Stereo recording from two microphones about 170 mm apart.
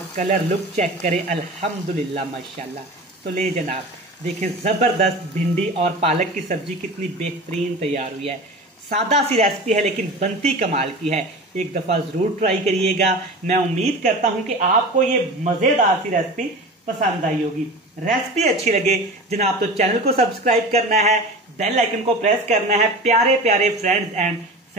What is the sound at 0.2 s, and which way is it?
Speech, 45° right (ahead or behind).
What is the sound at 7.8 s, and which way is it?
Speech, 40° right (ahead or behind).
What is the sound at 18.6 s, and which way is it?
Speech, 40° right (ahead or behind).